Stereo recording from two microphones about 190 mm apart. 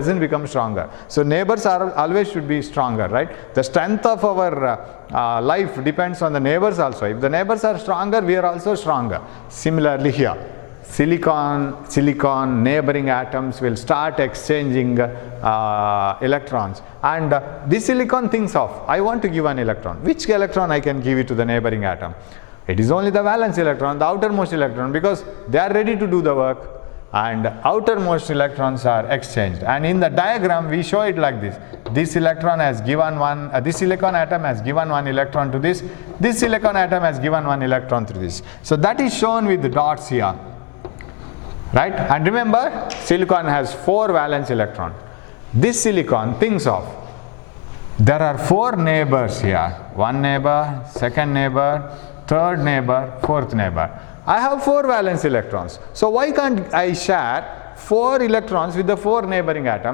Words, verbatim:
doesn't become stronger. So neighbors are always should be stronger, right? The strength of our uh, uh, life depends on the neighbors also. If the neighbors are stronger, we are also stronger. Similarly here, silicon, silicon neighboring atoms will start exchanging uh, electrons, and uh, this silicon thinks of, I want to give an electron. Which electron I can give it to the neighboring atom? It is only the valence electron, the outermost electron, because they are ready to do the work, and outermost electrons are exchanged. And in the diagram we show it like this. This electron has given one, uh, this silicon atom has given one electron to this, this silicon atom has given one electron to this. So that is shown with the dots here, right? And remember, silicon has four valence electrons. This silicon thinks of, there are four neighbors here, one neighbor, second neighbor, third neighbor, fourth neighbor. I have four valence electrons. So why can't I share four electrons with the four neighboring atoms?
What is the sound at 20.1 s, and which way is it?
A man's voice, 10° left (ahead or behind).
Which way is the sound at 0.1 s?
15° left (ahead or behind).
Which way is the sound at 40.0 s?
10° left (ahead or behind).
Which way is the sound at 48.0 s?
15° left (ahead or behind).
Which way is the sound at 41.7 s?
15° left (ahead or behind).